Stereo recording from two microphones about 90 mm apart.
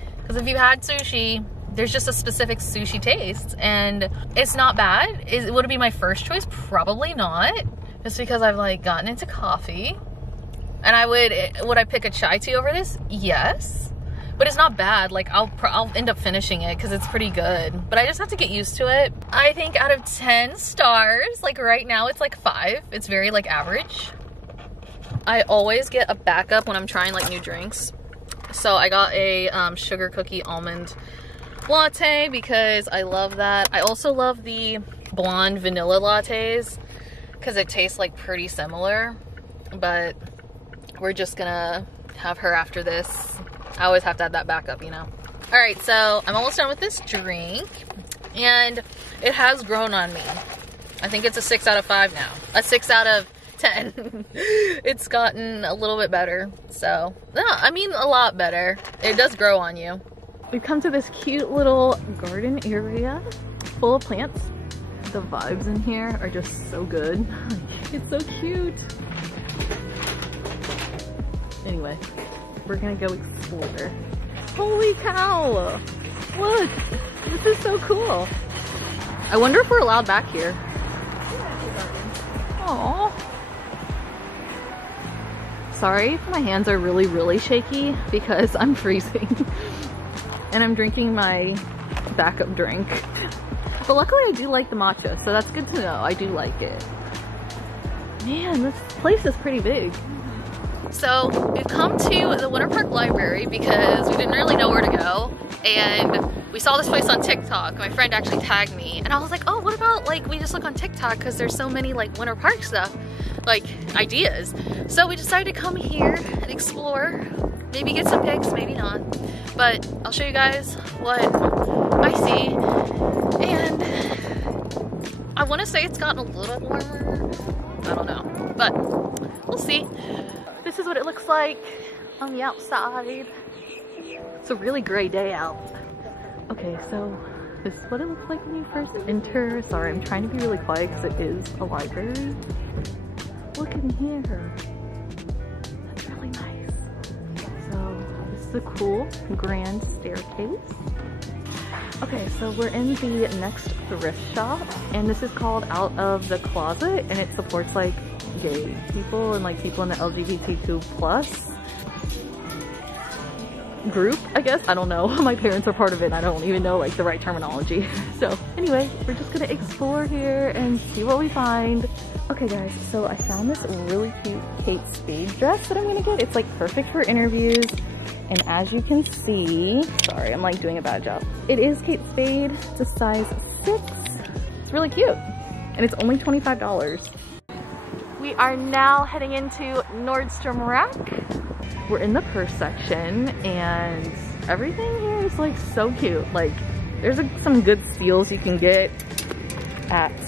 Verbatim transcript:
Because if you had sushi, there's just a specific sushi taste, and it's not bad. Is, would it be my first choice? Probably not. Just because I've like gotten into coffee. And I would, would I pick a chai tea over this? Yes. But it's not bad. Like I'll, I'll end up finishing it because it's pretty good. But I just have to get used to it. I think out of ten stars, like right now it's like five. It's very like average. I always get a backup when I'm trying like new drinks. So I got a um, sugar cookie almond latte because I love that. I also love the blonde vanilla lattes because it tastes like pretty similar. But we're just gonna have her after this. I always have to have that backup, you know. All right, so I'm almost done with this drink, and it has grown on me. I think it's a six out of five now. A six out of ten. It's gotten a little bit better. So, no, I mean a lot better. It does grow on you. We've come to this cute little garden area full of plants. The vibes in here are just so good. It's so cute. Anyway, we're gonna go explore. Holy cow! Look! This is so cool. I wonder if we're allowed back here. Aww. Sorry if my hands are really, really shaky because I'm freezing. And I'm drinking my backup drink. But luckily I do like the matcha, so that's good to know. I do like it. Man, this place is pretty big. So we've come to the Winter Park Library because we didn't really know where to go, and we saw this place on TikTok. My friend actually tagged me, and I was like, oh, what about like we just look on TikTok because there's so many like Winter Park stuff, like ideas. So we decided to come here and explore, maybe get some pics, maybe not, but I'll show you guys what I see. And I want to say it's gotten a little warmer. I don't know, but we'll see. This is what it looks like on the outside. It's a really gray day out. Okay, so this is what it looks like when you first enter. Sorry, I'm trying to be really quiet because it is a library. Look in here. That's really nice. So this is a cool grand staircase. Okay, so we're in the next thrift shop, and this is called Out of the Closet, and it supports like gay people and like people in the L G B T Q plus group, I guess. I don't know. My parents are part of it and I don't even know like the right terminology. So anyway, we're just gonna explore here and see what we find. Okay guys, so I found this really cute Kate Spade dress that I'm gonna get. It's like perfect for interviews. And as you can see, sorry, I'm like doing a bad job. It is Kate Spade, it's a size six. It's really cute. And it's only twenty-five dollars. We are now heading into Nordstrom Rack. We're in the purse section and everything here is like so cute. Like there's a, some good steals you can get at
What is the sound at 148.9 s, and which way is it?
A woman's voice, 20° left (ahead or behind).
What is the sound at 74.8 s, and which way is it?
Speech, 20° left (ahead or behind).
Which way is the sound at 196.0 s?
20° left (ahead or behind).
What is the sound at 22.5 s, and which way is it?
Speech, 10° left (ahead or behind).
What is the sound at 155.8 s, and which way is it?
A woman's voice, 20° left (ahead or behind).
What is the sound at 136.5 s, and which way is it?
A woman's voice, 20° left (ahead or behind).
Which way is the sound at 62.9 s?
15° left (ahead or behind).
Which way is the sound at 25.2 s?
15° left (ahead or behind).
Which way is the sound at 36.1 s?
10° left (ahead or behind).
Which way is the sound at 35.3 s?
10° right (ahead or behind).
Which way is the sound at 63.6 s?
20° left (ahead or behind).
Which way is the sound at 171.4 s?
30° left (ahead or behind).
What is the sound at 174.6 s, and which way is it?
Speech, 20° left (ahead or behind).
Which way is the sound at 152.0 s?
20° left (ahead or behind).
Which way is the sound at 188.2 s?
15° left (ahead or behind).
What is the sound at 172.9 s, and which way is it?
Speech, 35° left (ahead or behind).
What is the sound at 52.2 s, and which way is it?
Speech, 15° left (ahead or behind).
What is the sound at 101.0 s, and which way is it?
Speech, centre (ahead or behind).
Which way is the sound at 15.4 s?
15° left (ahead or behind).